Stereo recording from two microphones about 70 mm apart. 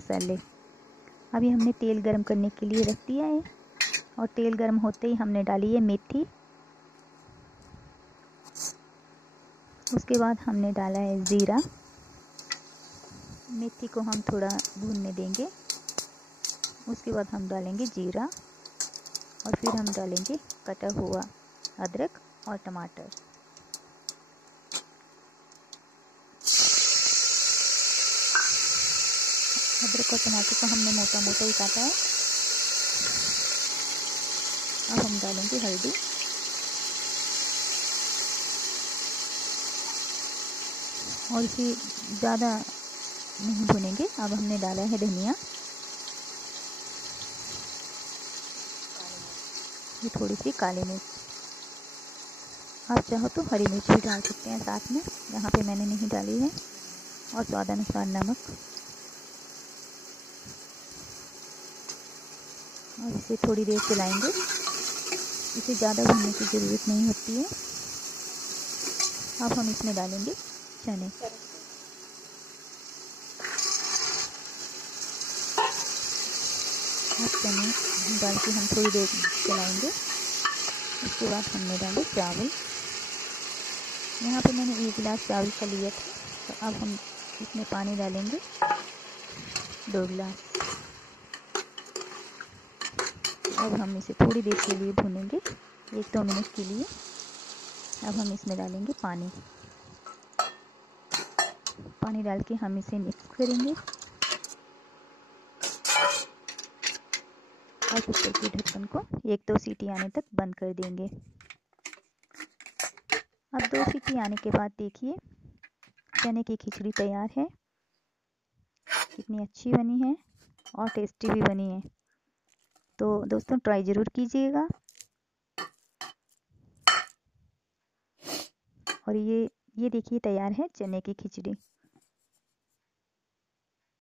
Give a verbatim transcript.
मसाले। अभी हमने तेल गरम करने के लिए रख दिया है और तेल गरम होते ही हमने डाली है मेथी। उसके बाद हमने डाला है ज़ीरा। मेथी को हम थोड़ा भूनने देंगे। उसके बाद हम डालेंगे जीरा और फिर हम डालेंगे कटा हुआ अदरक और टमाटर। अदरक और टमाटर को हमने मोटा मोटा ही काटा है। अब हम डालेंगे हल्दी, और इसे ज़्यादा नहीं भुनेंगे। अब हमने डाला है धनिया, ये थोड़ी सी काली मिर्च। आप चाहो तो हरी मिर्च भी डाल सकते हैं साथ में, यहाँ पे मैंने नहीं डाली है। और स्वादानुसार नमक, और इसे थोड़ी देर चलाएंगे। इसे ज़्यादा भूनने की ज़रूरत नहीं होती है। अब हम इसमें डालेंगे चने। चने डाल के हम थोड़ी देर चलाएंगे। उसके बाद हमने डाले चावल। यहाँ पे मैंने एक गिलास चावल का लिया था, तो अब हम इसमें पानी डालेंगे दो गिलास। अब हम इसे थोड़ी देर के लिए भूनेंगे, एक दो मिनट के लिए। अब हम इसमें डालेंगे पानी। पानी डाल के हम इसे मिक्स करेंगे और कुकर के ढक्कन को एक दो सीटी आने तक बंद कर देंगे। अब दो सीटी आने के बाद देखिए चने की खिचड़ी तैयार है। कितनी अच्छी बनी है और टेस्टी भी बनी है। तो दोस्तों ट्राई ज़रूर कीजिएगा। और ये ये देखिए तैयार है चने की खिचड़ी।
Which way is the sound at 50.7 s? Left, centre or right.
Left.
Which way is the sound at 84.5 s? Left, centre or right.
Left.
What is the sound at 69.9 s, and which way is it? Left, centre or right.
Speech, centre.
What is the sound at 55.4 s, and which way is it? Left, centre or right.
Speech, centre.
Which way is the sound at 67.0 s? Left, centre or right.
Left.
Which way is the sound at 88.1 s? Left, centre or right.
Left.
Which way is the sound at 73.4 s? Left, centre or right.
Left.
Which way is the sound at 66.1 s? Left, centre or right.
Left.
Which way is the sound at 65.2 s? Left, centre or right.
Left.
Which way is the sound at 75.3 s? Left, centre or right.
Left.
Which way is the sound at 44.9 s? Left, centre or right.
Right.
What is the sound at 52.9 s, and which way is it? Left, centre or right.
Speech, centre.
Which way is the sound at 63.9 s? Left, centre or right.
Left.